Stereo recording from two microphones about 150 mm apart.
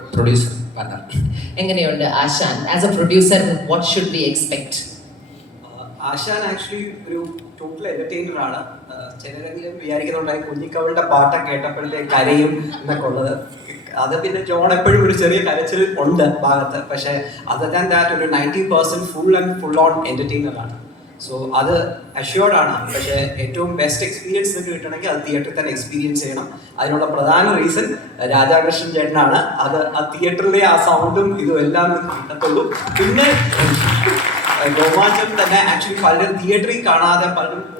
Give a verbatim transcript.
Producer പറഞ്ഞാൽ എങ്ങനെയുണ്ട് ആശാൻ as A producer? What should we expect? Asan actually ഒരു total entertainer ആണ്. ചിലരെങ്കിലും വിചാരിക്കുന്നുണ്ടായി കുഞ്ഞിക്കവളുടെ പാട്ടൊക്കെ കേട്ടപ്പോഴത്തേക്ക് കരയും എന്നൊക്കെ ഉള്ളത്. അത് പിന്നെ ജോൺ എപ്പോഴും ഒരു ചെറിയ കരച്ചിൽ ഉണ്ട് ഭാഗത്ത്. പക്ഷേ അതർ ദാൻ ദാറ്റ് ഒരു ninety percent full and full on entertainer ആണ്. സോ അത് അഷ്യൂർഡ് ആണ്. പക്ഷേ ഏറ്റവും ബെസ്റ്റ് എക്സ്പീരിയൻസ് നിങ്ങൾക്ക് കിട്ടണമെങ്കിൽ അത് തിയേറ്ററിൽ തന്നെ എക്സ്പീരിയൻസ് ചെയ്യണം. അതിനുള്ള പ്രധാന റീസൺ രാധാകൃഷ്ണൻ ചേട്ടനാണ്. അത് ആ തിയേറ്ററിലെ ആ സൗണ്ടും ഇതും എല്ലാം നിങ്ങൾക്ക് കിട്ടത്തുള്ളൂ. പിന്നെ രോമാഞ്ചം തന്നെ ആക്ച്വലി പലരും തിയേറ്ററിൽ കാണാതെ പലരും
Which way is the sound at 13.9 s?
45° right (ahead or behind).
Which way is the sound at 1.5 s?
45° right (ahead or behind).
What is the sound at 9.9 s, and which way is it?
A man's voice, 45° right (ahead or behind).